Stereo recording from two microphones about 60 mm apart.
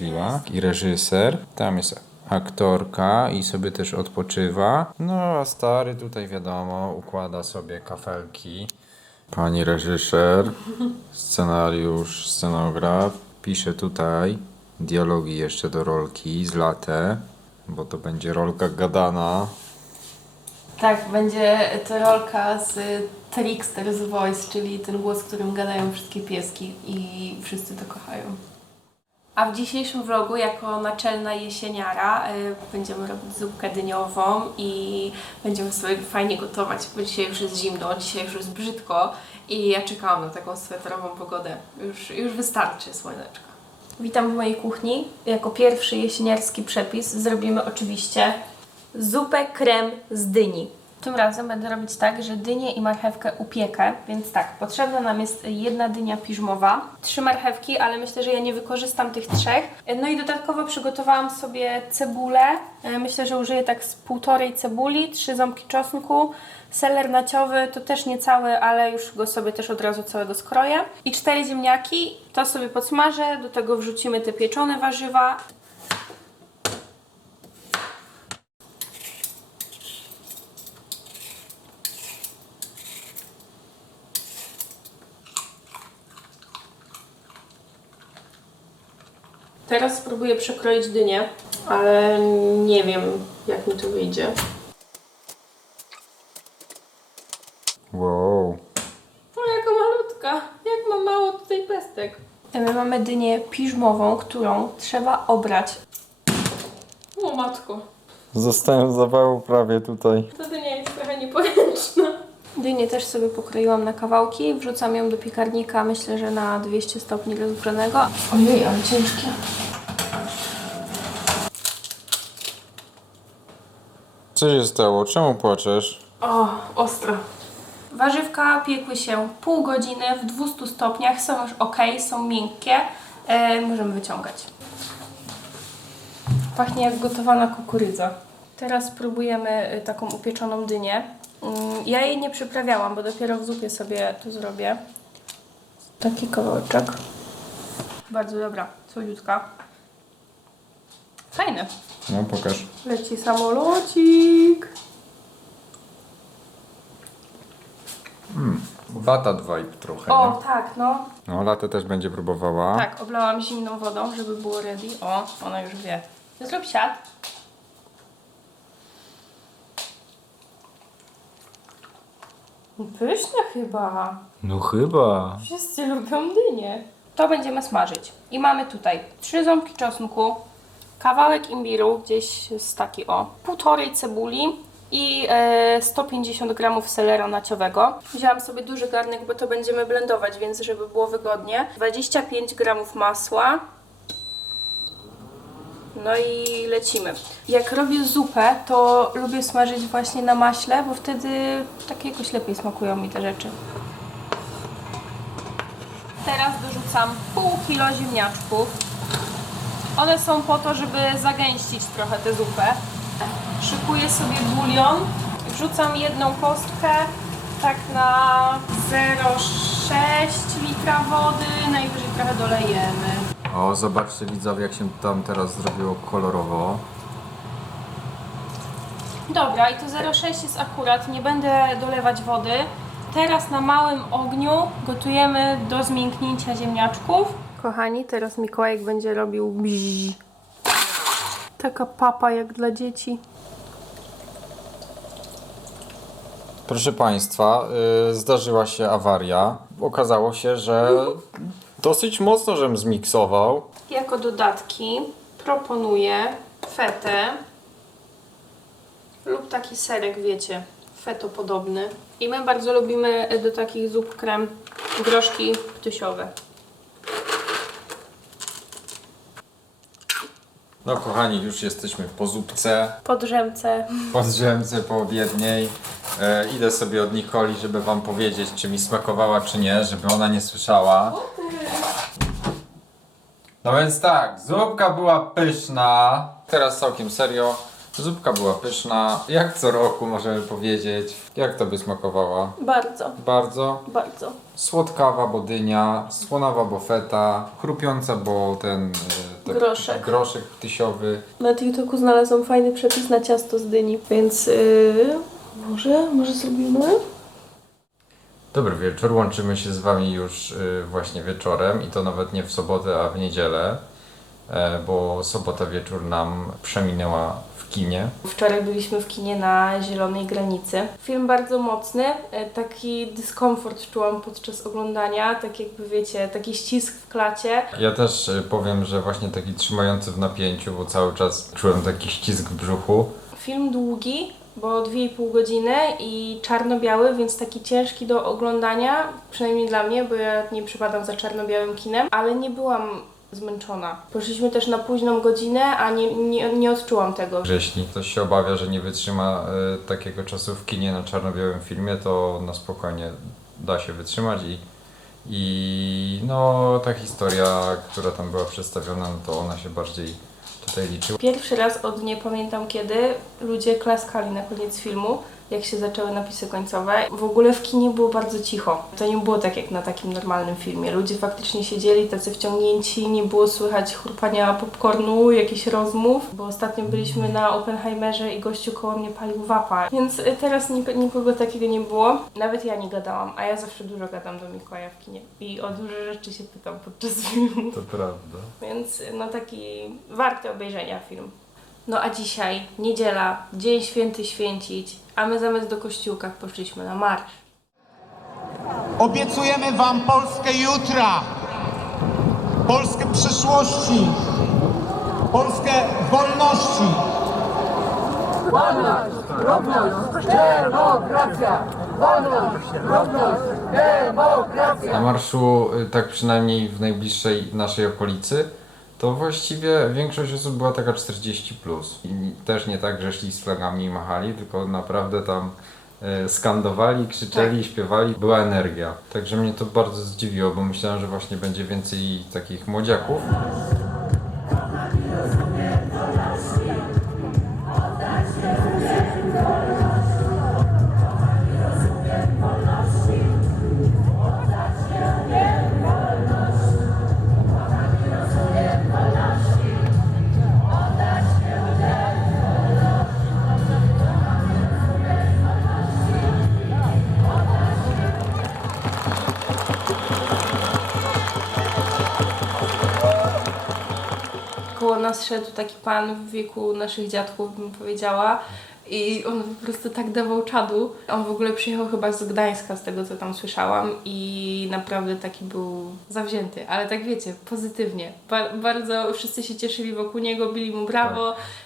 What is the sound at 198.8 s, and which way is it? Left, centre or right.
A woman's voice, centre.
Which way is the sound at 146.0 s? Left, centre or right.
Left.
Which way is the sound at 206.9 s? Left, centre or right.
Right.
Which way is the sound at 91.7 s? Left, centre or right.
Centre.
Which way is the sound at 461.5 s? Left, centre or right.
Left.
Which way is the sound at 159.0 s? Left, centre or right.
Centre.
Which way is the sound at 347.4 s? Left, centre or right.
Centre.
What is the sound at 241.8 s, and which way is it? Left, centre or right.
Speech, centre.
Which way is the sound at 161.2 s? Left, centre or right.
Centre.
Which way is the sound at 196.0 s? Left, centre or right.
Right.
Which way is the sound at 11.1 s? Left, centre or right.
Right.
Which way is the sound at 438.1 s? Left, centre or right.
Left.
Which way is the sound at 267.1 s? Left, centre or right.
Centre.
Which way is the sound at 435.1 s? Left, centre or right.
Centre.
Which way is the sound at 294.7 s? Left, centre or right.
Centre.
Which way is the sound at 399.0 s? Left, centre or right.
Centre.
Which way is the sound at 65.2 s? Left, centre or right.
Right.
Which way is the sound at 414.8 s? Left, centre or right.
Centre.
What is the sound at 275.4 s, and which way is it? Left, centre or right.
Speech, centre.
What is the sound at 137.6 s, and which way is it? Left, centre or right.
A woman's voice, left.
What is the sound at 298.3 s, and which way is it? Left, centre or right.
Speech, right.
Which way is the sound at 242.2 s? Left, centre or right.
Right.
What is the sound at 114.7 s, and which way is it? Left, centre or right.
A woman's voice, centre.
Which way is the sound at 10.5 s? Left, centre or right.
Centre.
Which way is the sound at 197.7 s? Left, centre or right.
Right.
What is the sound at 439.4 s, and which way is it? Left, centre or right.
Music, left.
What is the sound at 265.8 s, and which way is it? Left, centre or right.
Speech, centre.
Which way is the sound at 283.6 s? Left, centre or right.
Centre.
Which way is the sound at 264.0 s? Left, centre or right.
Centre.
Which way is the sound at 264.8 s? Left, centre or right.
Centre.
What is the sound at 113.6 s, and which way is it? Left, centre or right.
Speech, centre.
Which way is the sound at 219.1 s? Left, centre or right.
Centre.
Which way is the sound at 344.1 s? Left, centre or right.
Centre.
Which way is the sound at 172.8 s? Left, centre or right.
Left.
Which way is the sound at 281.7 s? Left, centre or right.
Centre.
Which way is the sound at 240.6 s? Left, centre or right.
Centre.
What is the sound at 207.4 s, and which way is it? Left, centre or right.
A woman's voice, right.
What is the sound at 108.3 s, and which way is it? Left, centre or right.
Speech, right.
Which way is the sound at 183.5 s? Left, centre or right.
Right.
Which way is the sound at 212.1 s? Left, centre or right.
Centre.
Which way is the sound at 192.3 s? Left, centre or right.
Right.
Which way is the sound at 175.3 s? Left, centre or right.
Left.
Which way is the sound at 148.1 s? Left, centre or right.
Centre.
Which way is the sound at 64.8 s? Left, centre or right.
Right.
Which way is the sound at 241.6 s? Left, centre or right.
Right.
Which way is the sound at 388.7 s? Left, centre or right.
Centre.